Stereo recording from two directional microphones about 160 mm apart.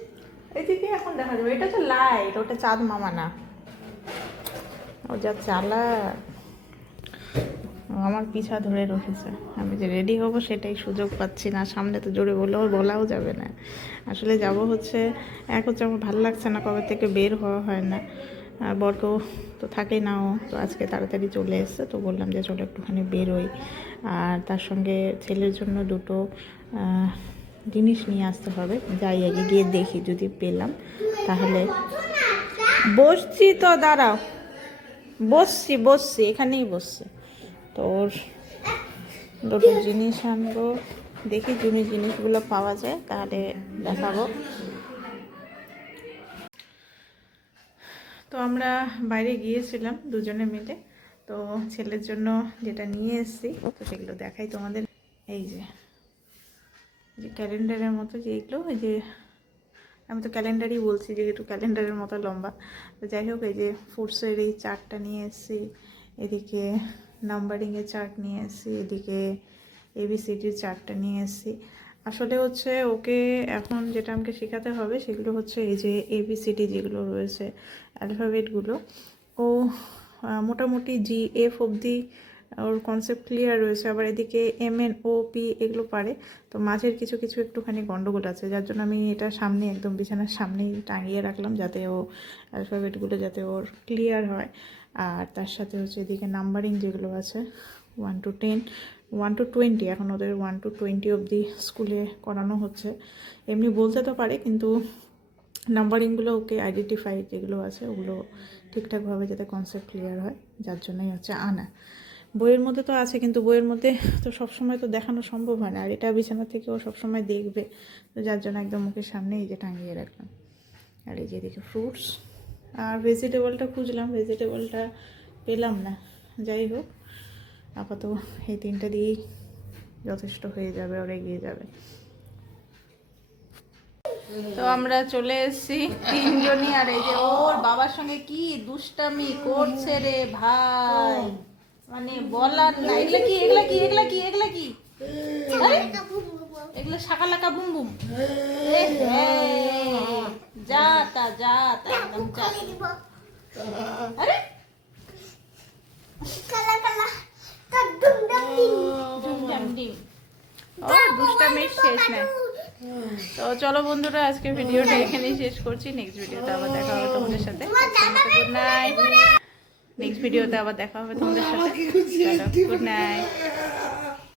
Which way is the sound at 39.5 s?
25° right (ahead or behind).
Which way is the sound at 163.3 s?
Centre (ahead or behind).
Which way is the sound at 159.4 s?
30° left (ahead or behind).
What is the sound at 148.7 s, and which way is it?
A woman's voice, 30° left (ahead or behind).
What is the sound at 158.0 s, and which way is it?
Child singing, 25° right (ahead or behind).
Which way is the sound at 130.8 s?
15° right (ahead or behind).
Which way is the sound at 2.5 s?
15° right (ahead or behind).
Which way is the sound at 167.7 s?
70° right (ahead or behind).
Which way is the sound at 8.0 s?
Centre (ahead or behind).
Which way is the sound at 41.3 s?
40° right (ahead or behind).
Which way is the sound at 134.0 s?
Centre (ahead or behind).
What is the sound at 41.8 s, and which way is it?
A woman's voice, 25° right (ahead or behind).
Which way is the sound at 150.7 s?
30° left (ahead or behind).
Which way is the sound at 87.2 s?
20° right (ahead or behind).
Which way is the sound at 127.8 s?
25° right (ahead or behind).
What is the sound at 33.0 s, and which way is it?
A woman's voice, 15° right (ahead or behind).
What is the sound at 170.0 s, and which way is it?
Speech, 5° right (ahead or behind).